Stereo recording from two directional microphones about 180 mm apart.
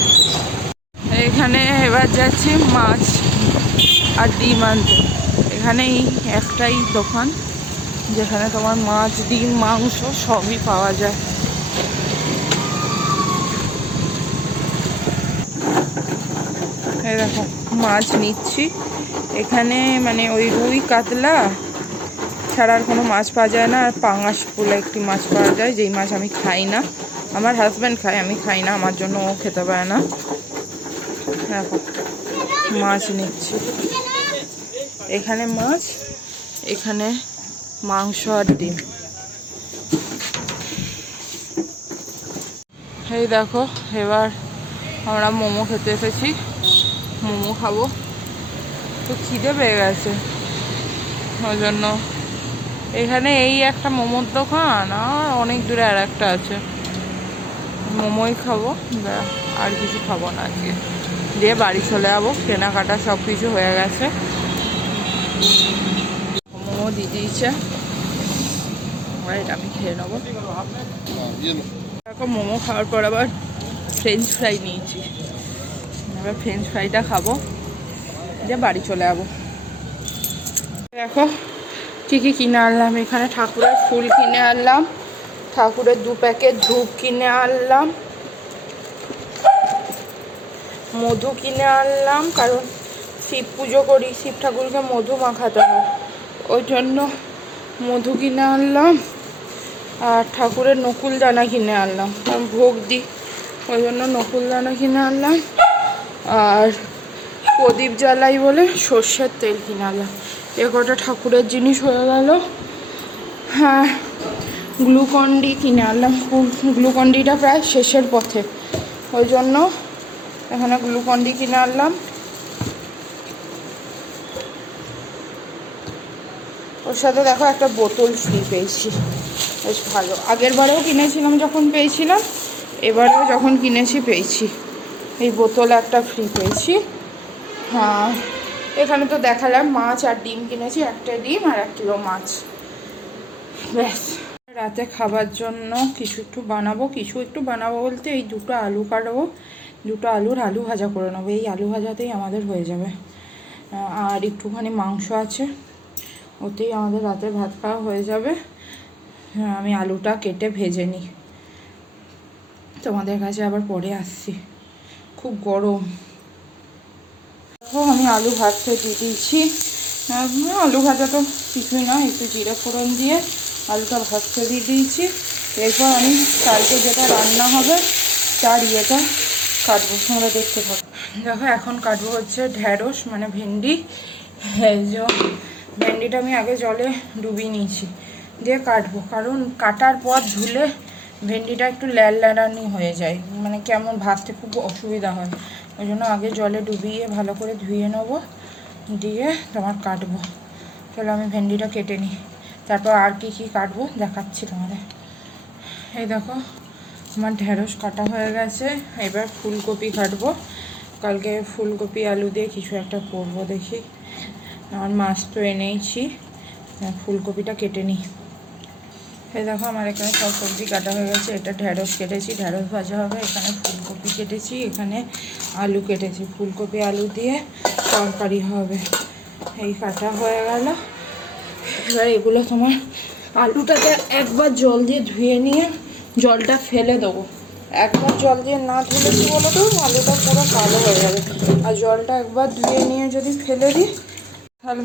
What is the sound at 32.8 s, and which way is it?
Cricket, 15° left (ahead or behind).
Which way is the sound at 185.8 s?
5° left (ahead or behind).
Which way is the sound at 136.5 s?
15° left (ahead or behind).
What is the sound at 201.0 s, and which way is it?
Stir, centre (ahead or behind).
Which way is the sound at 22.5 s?
15° left (ahead or behind).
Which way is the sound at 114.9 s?
40° left (ahead or behind).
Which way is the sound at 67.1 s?
Centre (ahead or behind).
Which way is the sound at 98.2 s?
5° right (ahead or behind).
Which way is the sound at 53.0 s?
Centre (ahead or behind).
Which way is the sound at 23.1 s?
15° left (ahead or behind).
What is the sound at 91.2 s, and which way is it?
A woman's voice, 10° left (ahead or behind).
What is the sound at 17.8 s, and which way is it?
Speech, 15° left (ahead or behind).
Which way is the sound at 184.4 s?
30° left (ahead or behind).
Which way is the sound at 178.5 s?
10° right (ahead or behind).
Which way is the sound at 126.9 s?
15° left (ahead or behind).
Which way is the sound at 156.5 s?
5° left (ahead or behind).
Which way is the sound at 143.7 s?
10° left (ahead or behind).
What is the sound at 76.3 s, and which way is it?
Speech, 5° left (ahead or behind).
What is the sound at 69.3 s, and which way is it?
Speech, 15° right (ahead or behind).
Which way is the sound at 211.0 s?
10° left (ahead or behind).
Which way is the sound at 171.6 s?
20° left (ahead or behind).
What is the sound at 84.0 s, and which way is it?
Speech, 20° left (ahead or behind).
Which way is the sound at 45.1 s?
15° left (ahead or behind).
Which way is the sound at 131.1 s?
30° left (ahead or behind).